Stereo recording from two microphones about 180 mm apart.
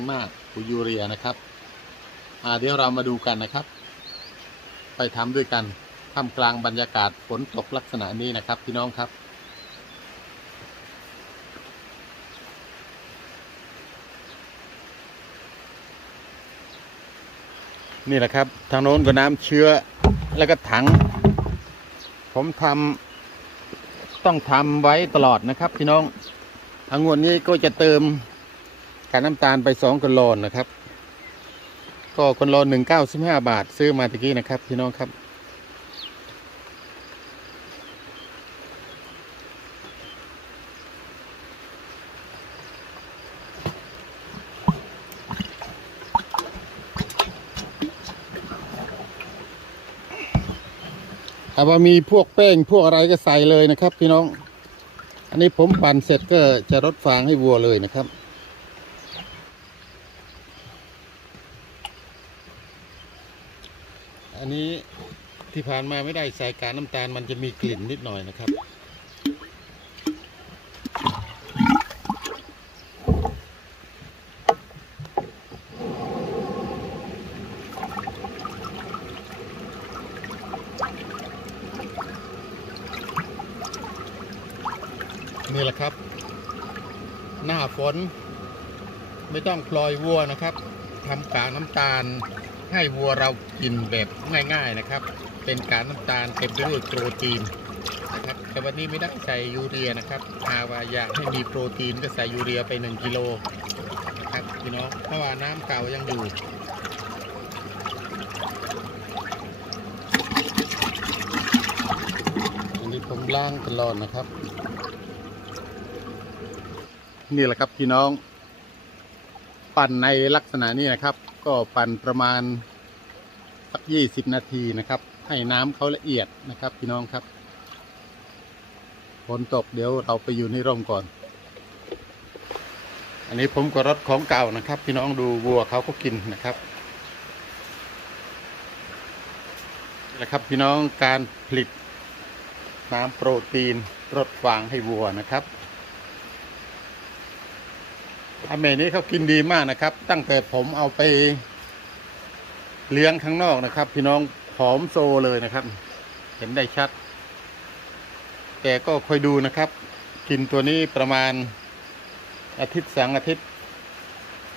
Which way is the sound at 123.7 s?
25° left (ahead or behind).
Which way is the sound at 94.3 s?
50° left (ahead or behind).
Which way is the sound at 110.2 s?
20° left (ahead or behind).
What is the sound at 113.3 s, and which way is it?
Speech, 25° left (ahead or behind).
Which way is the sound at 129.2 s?
20° left (ahead or behind).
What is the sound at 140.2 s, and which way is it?
Speech, 5° right (ahead or behind).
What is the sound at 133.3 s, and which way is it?
Speech, centre (ahead or behind).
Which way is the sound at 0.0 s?
30° left (ahead or behind).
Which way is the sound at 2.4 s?
30° left (ahead or behind).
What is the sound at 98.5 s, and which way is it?
Speech, 45° left (ahead or behind).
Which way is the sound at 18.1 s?
10° right (ahead or behind).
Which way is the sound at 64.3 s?
35° left (ahead or behind).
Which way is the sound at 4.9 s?
25° left (ahead or behind).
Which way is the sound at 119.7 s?
20° left (ahead or behind).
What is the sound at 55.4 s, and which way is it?
Speech, 25° right (ahead or behind).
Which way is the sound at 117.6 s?
20° left (ahead or behind).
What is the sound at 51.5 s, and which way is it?
Speech, 25° right (ahead or behind).